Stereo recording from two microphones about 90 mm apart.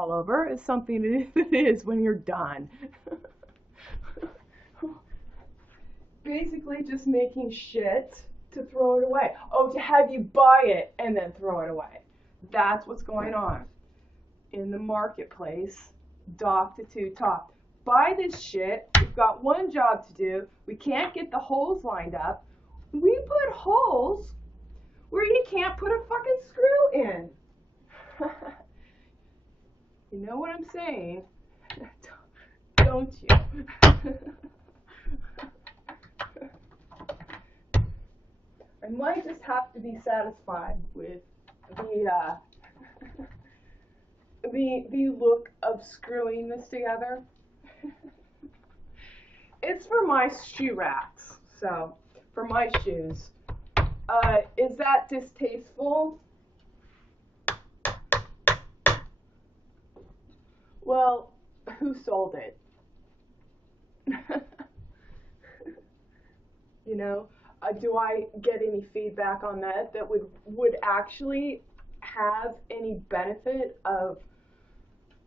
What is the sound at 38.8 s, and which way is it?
A woman's voice, 15° left (ahead or behind).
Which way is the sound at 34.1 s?
10° left (ahead or behind).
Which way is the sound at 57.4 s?
20° left (ahead or behind).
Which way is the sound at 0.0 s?
10° right (ahead or behind).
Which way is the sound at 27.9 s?
10° left (ahead or behind).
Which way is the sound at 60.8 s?
10° left (ahead or behind).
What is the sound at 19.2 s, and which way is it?
A woman's voice, 5° left (ahead or behind).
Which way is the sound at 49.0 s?
15° left (ahead or behind).